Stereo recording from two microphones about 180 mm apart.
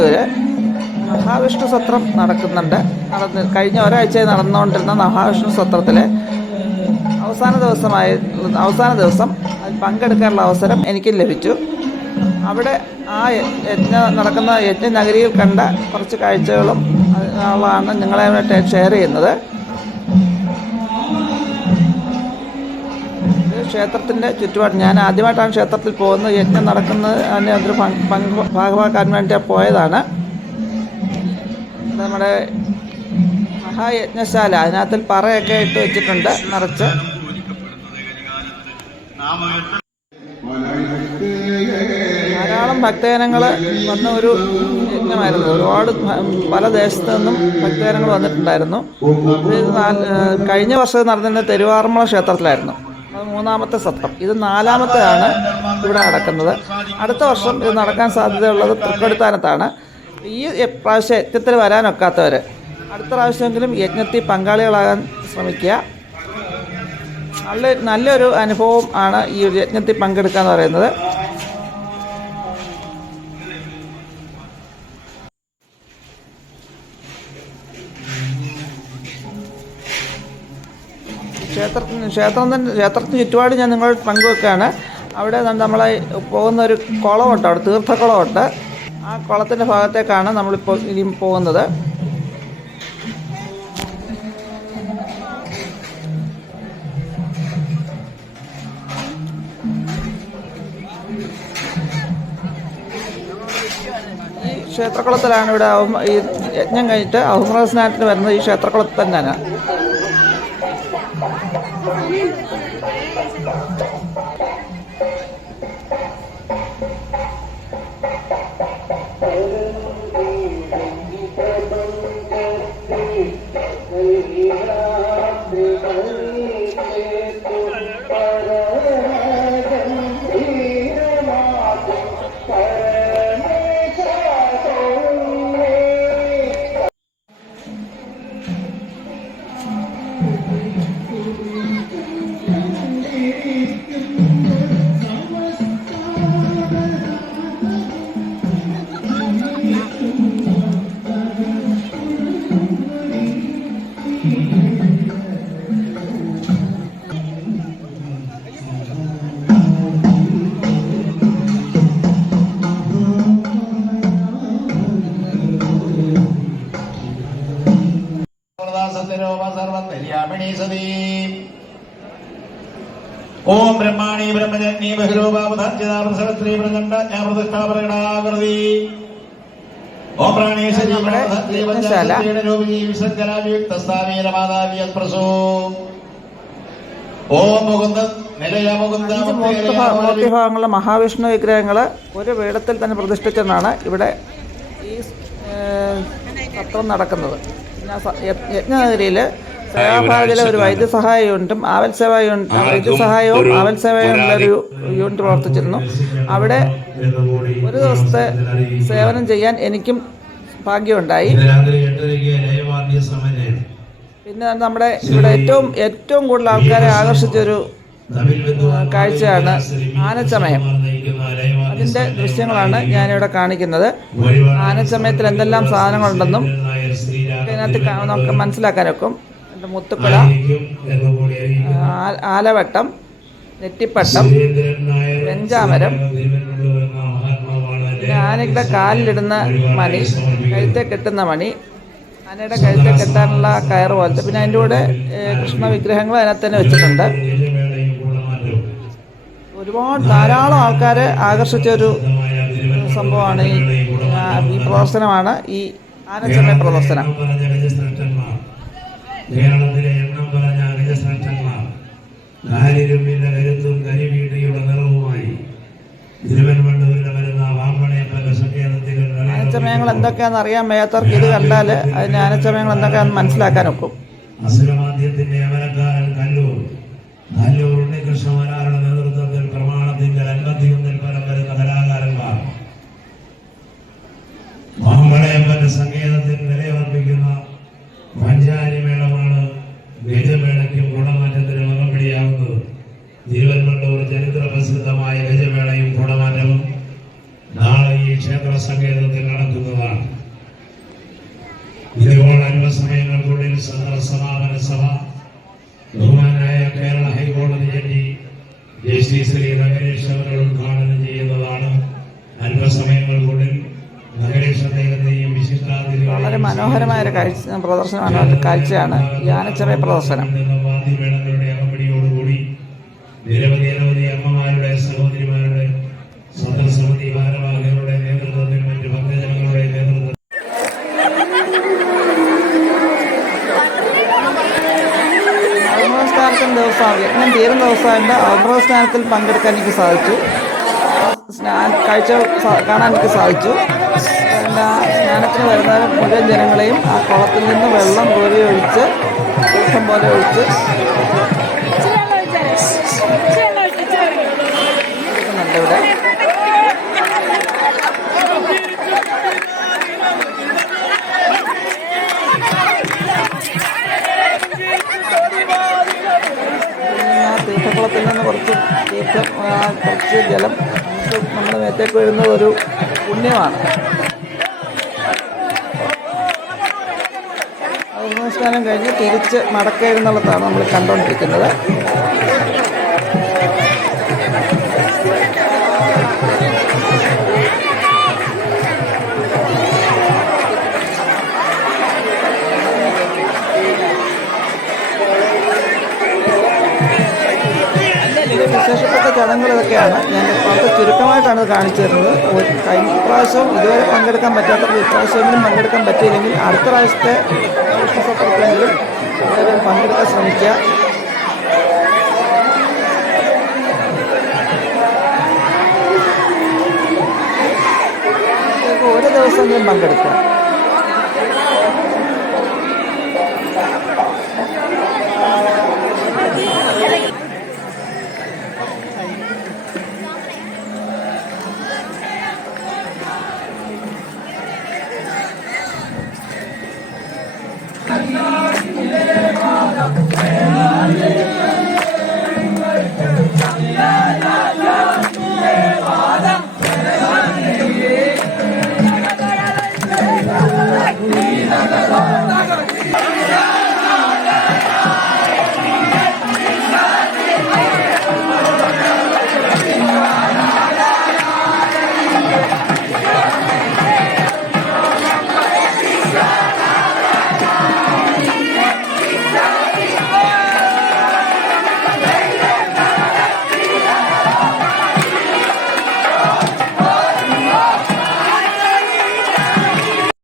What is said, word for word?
മഹാവിഷ്ണു സത്രം നടക്കുന്നുണ്ട്. നടന്ന് കഴിഞ്ഞ ഒരാഴ്ചയായി നടന്നുകൊണ്ടിരുന്ന മഹാവിഷ്ണു സത്രത്തിലെ അവസാന ദിവസമായ അവസാന ദിവസം അതിൽ പങ്കെടുക്കാനുള്ള അവസരം എനിക്ക് ലഭിച്ചു. അവിടെ ആ യജ്ഞ നടക്കുന്ന യജ്ഞനഗരിയിൽ കണ്ട കുറച്ച് കാഴ്ചകളും ആണ് നിങ്ങളെ ഷെയർ ചെയ്യുന്നത്. ക്ഷേത്രത്തിൻ്റെ ചുറ്റുപാട് ഞാൻ ആദ്യമായിട്ടാണ് ക്ഷേത്രത്തിൽ പോകുന്നത്. യജ്ഞം നടക്കുന്നത് അതിന് അതൊരു പങ്ക് ഭാഗമാക്കാൻ വേണ്ടി പോയതാണ്. നമ്മുടെ മഹായജ്ഞശാല, അതിനകത്ത് പറയൊക്കെ ഇട്ട് വെച്ചിട്ടുണ്ട് നിറച്ച്. ധാരാളം ഭക്തജനങ്ങൾ വന്ന ഒരു യജ്ഞമായിരുന്നു. ഒരുപാട് പല ദേശത്തു നിന്നും ഭക്തജനങ്ങൾ വന്നിട്ടുണ്ടായിരുന്നു. കഴിഞ്ഞ വർഷം നടന്നിരുന്ന തിരുവാറന്മുള ക്ഷേത്രത്തിലായിരുന്നു. അത് മൂന്നാമത്തെ സത്രം. ഇത് നാലാമത്തെയാണ് ഇവിടെ നടക്കുന്നത്. അടുത്ത വർഷം ഇത് നടക്കാൻ സാധ്യതയുള്ളത് തൃക്കൊടിത്താനത്താണ്. ഈ പ്രാവശ്യം യജ്ഞത്തിൽ വരാനൊക്കാത്തവർ അടുത്ത പ്രാവശ്യമെങ്കിലും യജ്ഞത്തിൽ പങ്കാളികളാകാൻ ശ്രമിക്കുക. നല്ല നല്ലൊരു അനുഭവം ആണ് ഈ ഒരു യജ്ഞത്തിൽ പങ്കെടുക്കുക എന്ന് പറയുന്നത്. ക്ഷേത്രത്തിന് ക്ഷേത്രം തന്നെ ക്ഷേത്രത്തിന് ചുറ്റുപാട് ഞാൻ നിങ്ങളോട് പങ്കുവെക്കുകയാണ്. അവിടെ നമ്മളെ പോകുന്ന ഒരു കുളമുണ്ട്, അവിടെ തീർത്ഥക്കുളമുണ്ട്. ആ കുളത്തിൻ്റെ ഭാഗത്തേക്കാണ് നമ്മളിപ്പോൾ ഇനി പോകുന്നത്. ഈ ക്ഷേത്രക്കുളത്തിലാണ് ഇവിടെ ഈ യജ്ഞം കഴിഞ്ഞിട്ട് അഹുമ്ര സ്നാനത്തിന് വരുന്നത്. ഈ ക്ഷേത്രക്കുളത്തിൽ തന്നെയാണ്. ओम ब्रह्माणी ब्रह्मजन्नी बहिरोपावधाचिदावसरस्त्री प्रचण्डज्ञाप्रतिष्ठापरगणाकृति ओम प्राणेश्वरी ब्रह्मधत्रीवज्रस्त्रीणरूपिणी विसर्जनावियुक्तस्तावीरमादाव्यस्प्रसो ഓം മുകുന്ദ നിലയ മുകുന്ദ. മൂർത്തിഭാഗങ്ങളുള്ള മഹാവിഷ്ണു വിഗ്രഹങ്ങൾ ഒരു പീഠത്തിൽ തന്നെ പ്രതിഷ്ഠിച്ചെന്നാണ് ഇവിടെ ഈ സത്രം നടക്കുന്നത്. യജ്ഞനഗരിയിൽ സേവാഭാഗത്തിലെ ഒരു വൈദ്യസഹായ യൂണിറ്റും ആവൽ സേവാ യൂണിറ്റ് വൈദ്യസഹായവും ആവൽ സേവയുള്ള ഒരു യൂണിറ്റ് പ്രവർത്തിച്ചിരുന്നു. അവിടെ ഒരു ദിവസത്തെ സേവനം ചെയ്യാൻ എനിക്കും ഭാഗ്യമുണ്ടായി. പിന്നെ നമ്മുടെ ഇവിടെ ഏറ്റവും ഏറ്റവും കൂടുതൽ ആൾക്കാരെ ആകർഷിച്ചൊരു കാഴ്ചയാണ് ആനച്ചമയം. അതിൻ്റെ ദൃശ്യങ്ങളാണ് ഞാനിവിടെ കാണിക്കുന്നത്. ആനച്ചമയത്തിൽ എന്തെല്ലാം സാധനങ്ങളുണ്ടെന്നും ഇതിനകത്ത് നമുക്ക് മനസ്സിലാക്കാനൊക്കും. മുത്തുക്കുള, ആലവട്ടം, നെറ്റിപ്പട്ടം, വെഞ്ചാമരം, പിന്നെ ആനയുടെ കാലിലിടുന്ന മണി, കഴുത്തെ കെട്ടുന്ന മണി, ആനയുടെ കഴുത്തിൽ കെട്ടാനുള്ള കയറ് പോലത്തെ, പിന്നെ അതിൻ്റെ കൂടെ കൃഷ്ണ വിഗ്രഹങ്ങൾ അതിനകത്ത് തന്നെ വെച്ചിട്ടുണ്ട്. ഒരുപാട് ധാരാളം ആൾക്കാരെ ആകർഷിച്ച ഒരു സംഭവമാണ് ഈ ഈ പ്രദർശനമാണ് ഈ ആനച്ചമയ പ്രദർശനം. ആനച്ചമയങ്ങൾ എന്തൊക്കെയാണെന്ന് അറിയാൻ വയ്യാത്തവർക്ക് ഇത് കണ്ടാൽ അതിന് ആനച്ചമയങ്ങൾ എന്തൊക്കെയാണെന്ന് മനസ്സിലാക്കാൻ ഒക്കും. അസുരമാദ്യത്തിന്റെ അമരക്കാരൻ കല്ലൂർ കല്ലൂർ ഉണ്ണികൃഷ്ണമാരാരുടെ നേതൃത്വത്തിൽ പ്രമാണത്തിന്റെ അൻപത്തിയൊന്നിൽ പരം വരുന്ന കലാകാരന്മാർ മാമ്പഴയപ്പന്റെ സംഗീതത്തിൽ നിലയുറപ്പിക്കുന്ന പഞ്ചാരി മേളമാണ് ഗജമേളയ്ക്കും ഗുണമാറ്റത്തിനും അകമ്പടിയാകുന്നത്. തിരുവനന്തപുരം ചരിത്ര പ്രസിദ്ധമായ ഗജമേളയും ഗുണമാറ്റവും നാളെ ഈ ക്ഷേത്ര സങ്കേതത്തിൽ നടക്കുന്നതാണ്. ഇതുപോലെ അല്പസമയങ്ങൾക്കുള്ളിൽ സമാപന സഭ ബഹുമാനായ കേരള ഹൈക്കോടതി ജഡ്ജി ജസ്റ്റിസ് ശ്രീ നഗരേഷ് അവർ ഉദ്ഘാടനം ചെയ്യുന്നതാണ്. അല്പസമയങ്ങൾക്കുള്ളിൽ നഗരേഷ് അദ്ദേഹത്തെയും വിശിഷ്ടാതിഥി വളരെ മനോഹരമായ ഒരു കാഴ്ച പ്രദർശനമാണ് കാഴ്ചയാണ് ഈ ആനച്ചമയ പ്രദർശനം. വാദ്യമേളങ്ങളുടെ അകമ്പടിയോടുകൂടി നിരവധി അനവധി അമ്മമാരുടെ സഹോദരിമാരുടെ സദർസമിതി ഭാരവാഹികളുടെ നേതൃത്വത്തിൽ മറ്റ് ഭക്തജനങ്ങളുടെ നേതൃത്വത്തിൽ നവമസ്കാരത്തിന് ദിവസമാണ് യജ്ഞം തീരുന്ന ദിവസമായിട്ട് ഔദ്യോഗിക സ്നാനത്തിൽ പങ്കെടുക്കാൻ എനിക്ക് സാധിച്ചു. സ്നാന കാഴ്ച കാണാൻ എനിക്ക് സാധിച്ചു. പിന്നെ സ്നാനത്തിന് വരുന്ന മുഴുവൻ ജനങ്ങളെയും ആ കുളത്തിൽ നിന്ന് വെള്ളം കോരി ഒഴിച്ച് തീർത്ഥം പോലെ ഒഴിച്ച് ഇവിടെ തീർത്ഥക്കുളത്തിൽ നിന്ന് കുറച്ച് തീർത്ഥം കുറച്ച് ജലം നമുക്ക് നമ്മുടെ മേത്തേക്ക് വീഴുന്നത് ഒരു പുണ്യമാണ്. നമസ്കാരം കഴിഞ്ഞ് തിരിച്ച് മടക്കെഴുന്നള്ളത്താണ് നമ്മൾ കണ്ടുകൊണ്ടിരിക്കുന്നത്. വിശേഷപ്പെട്ട ചടങ്ങുകൾ ഇതൊക്കെയാണ്. ഞാൻ വളരെ ചുരുക്കമായിട്ടാണ് ഇത് കാണിച്ചു തരുന്നത്. ഒരു കഴിഞ്ഞ പ്രാവശ്യവും ഇതുവരെ പങ്കെടുക്കാൻ പറ്റാത്തവർക്ക് ഇപ്രാവശ്യമെങ്കിലും പങ്കെടുക്കാൻ പറ്റിയില്ലെങ്കിൽ അടുത്ത പ്രാവശ്യത്തെ സത്രത്തിലെങ്കിലും എല്ലാവരും പങ്കെടുക്കാൻ ശ്രമിക്കുക. ഒരു ദിവസമെങ്കിലും പങ്കെടുക്കുക.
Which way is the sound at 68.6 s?
Centre (ahead or behind).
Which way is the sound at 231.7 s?
Centre (ahead or behind).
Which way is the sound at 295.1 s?
Centre (ahead or behind).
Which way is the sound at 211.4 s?
20° left (ahead or behind).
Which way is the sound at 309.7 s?
Centre (ahead or behind).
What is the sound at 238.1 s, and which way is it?
A man's voice, centre (ahead or behind).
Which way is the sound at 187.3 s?
Centre (ahead or behind).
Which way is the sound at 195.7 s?
Centre (ahead or behind).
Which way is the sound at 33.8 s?
Centre (ahead or behind).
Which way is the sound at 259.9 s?
Centre (ahead or behind).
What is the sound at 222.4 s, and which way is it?
Music, centre (ahead or behind).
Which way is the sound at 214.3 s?
Centre (ahead or behind).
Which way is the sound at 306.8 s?
Centre (ahead or behind).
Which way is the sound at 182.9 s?
Centre (ahead or behind).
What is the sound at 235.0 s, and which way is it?
A man's voice, centre (ahead or behind).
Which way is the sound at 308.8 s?
65° left (ahead or behind).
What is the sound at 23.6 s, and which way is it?
Speech, centre (ahead or behind).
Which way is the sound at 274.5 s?
Centre (ahead or behind).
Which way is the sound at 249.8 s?
Centre (ahead or behind).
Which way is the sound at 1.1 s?
Centre (ahead or behind).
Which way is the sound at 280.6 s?
Centre (ahead or behind).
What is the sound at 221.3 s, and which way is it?
A man's voice, centre (ahead or behind).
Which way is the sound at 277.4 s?
Centre (ahead or behind).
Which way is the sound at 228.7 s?
Centre (ahead or behind).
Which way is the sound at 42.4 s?
Centre (ahead or behind).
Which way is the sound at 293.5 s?
Centre (ahead or behind).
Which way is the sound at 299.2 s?
Centre (ahead or behind).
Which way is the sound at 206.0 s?
Centre (ahead or behind).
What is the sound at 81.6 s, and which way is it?
A man's voice, centre (ahead or behind).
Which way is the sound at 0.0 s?
5° left (ahead or behind).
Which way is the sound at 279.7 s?
Centre (ahead or behind).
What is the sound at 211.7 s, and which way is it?
Music, centre (ahead or behind).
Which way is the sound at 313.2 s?
Centre (ahead or behind).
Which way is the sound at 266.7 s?
Centre (ahead or behind).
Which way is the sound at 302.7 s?
Centre (ahead or behind).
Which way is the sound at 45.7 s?
Centre (ahead or behind).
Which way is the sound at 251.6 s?
Centre (ahead or behind).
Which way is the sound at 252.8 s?
Centre (ahead or behind).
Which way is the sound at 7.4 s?
Centre (ahead or behind).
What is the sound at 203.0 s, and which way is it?
A man's voice, centre (ahead or behind).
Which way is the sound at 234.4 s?
55° left (ahead or behind).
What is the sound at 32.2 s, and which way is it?
Speech, centre (ahead or behind).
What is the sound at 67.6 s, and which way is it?
Speech, centre (ahead or behind).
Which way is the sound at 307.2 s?
Centre (ahead or behind).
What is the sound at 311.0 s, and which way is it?
Mantra, 60° left (ahead or behind).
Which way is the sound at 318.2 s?
Centre (ahead or behind).